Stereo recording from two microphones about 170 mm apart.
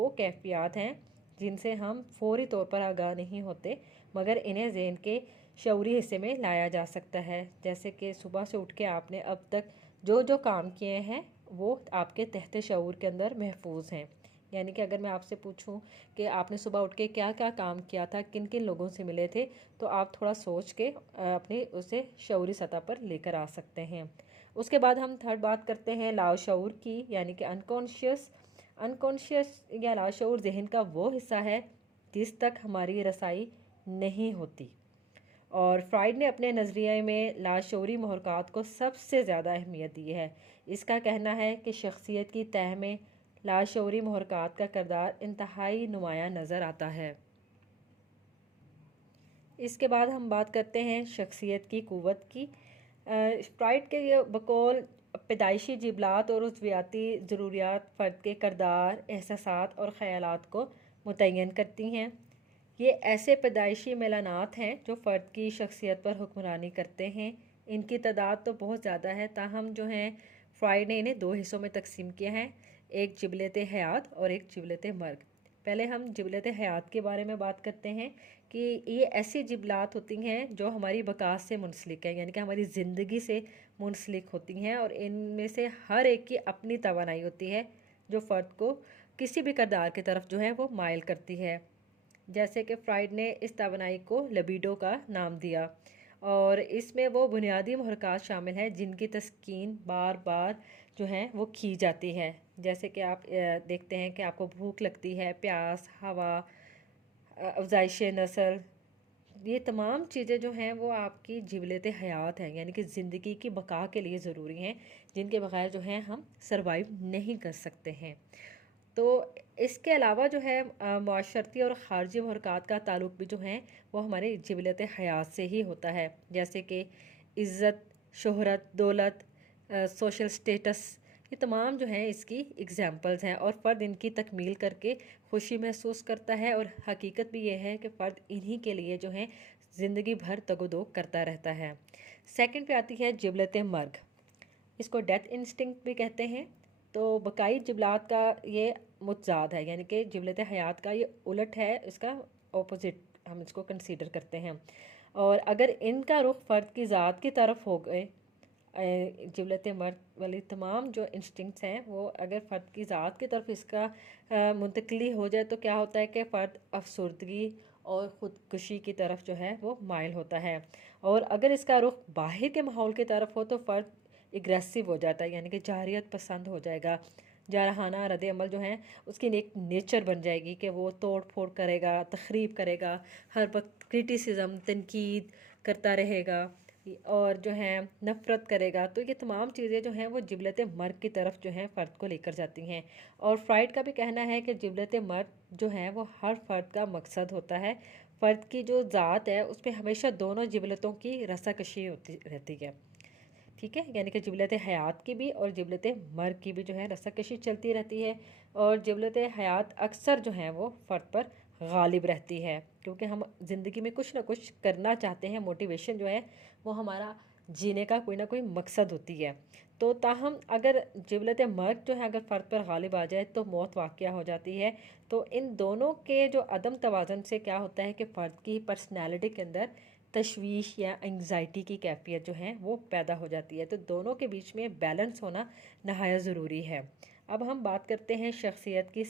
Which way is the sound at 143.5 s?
35° right (ahead or behind).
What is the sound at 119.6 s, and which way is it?
A woman's voice, 55° right (ahead or behind).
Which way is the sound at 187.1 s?
40° right (ahead or behind).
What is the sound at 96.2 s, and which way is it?
A woman's voice, 55° right (ahead or behind).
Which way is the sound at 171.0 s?
30° right (ahead or behind).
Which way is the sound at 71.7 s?
50° right (ahead or behind).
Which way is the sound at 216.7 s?
25° right (ahead or behind).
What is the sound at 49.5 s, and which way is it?
A woman's voice, 40° right (ahead or behind).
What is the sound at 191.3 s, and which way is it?
A woman's voice, 40° right (ahead or behind).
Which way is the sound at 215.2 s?
35° right (ahead or behind).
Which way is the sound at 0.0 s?
30° right (ahead or behind).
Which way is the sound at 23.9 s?
35° right (ahead or behind).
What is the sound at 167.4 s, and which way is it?
A woman's voice, 25° right (ahead or behind).